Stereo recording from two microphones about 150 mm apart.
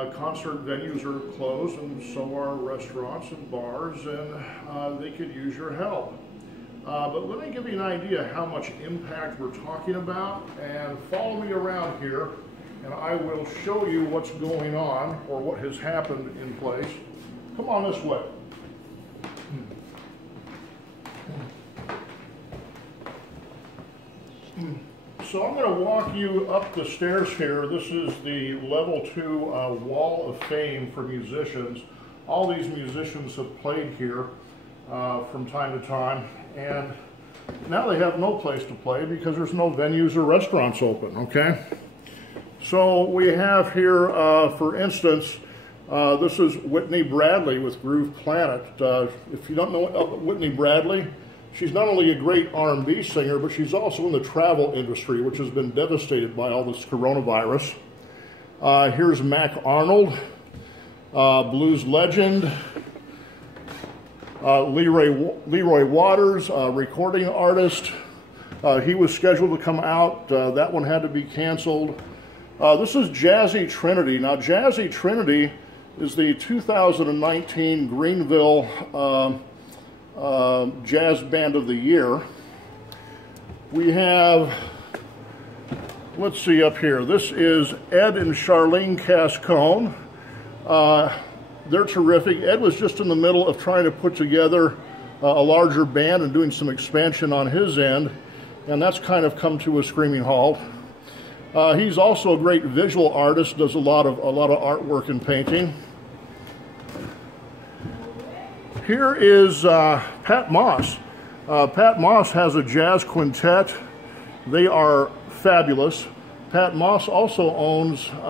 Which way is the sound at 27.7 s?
55° left (ahead or behind).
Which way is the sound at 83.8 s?
30° left (ahead or behind).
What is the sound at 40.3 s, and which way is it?
A man's voice, 50° left (ahead or behind).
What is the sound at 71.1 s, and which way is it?
Speech, 30° left (ahead or behind).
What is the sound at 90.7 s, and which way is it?
Speech, 25° left (ahead or behind).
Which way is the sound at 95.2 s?
30° left (ahead or behind).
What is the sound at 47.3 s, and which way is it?
A man's voice, 25° left (ahead or behind).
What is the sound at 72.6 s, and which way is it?
Speech, 20° left (ahead or behind).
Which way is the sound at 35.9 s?
10° left (ahead or behind).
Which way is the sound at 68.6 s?
20° left (ahead or behind).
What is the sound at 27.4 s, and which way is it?
Speech, 70° left (ahead or behind).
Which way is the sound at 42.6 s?
20° left (ahead or behind).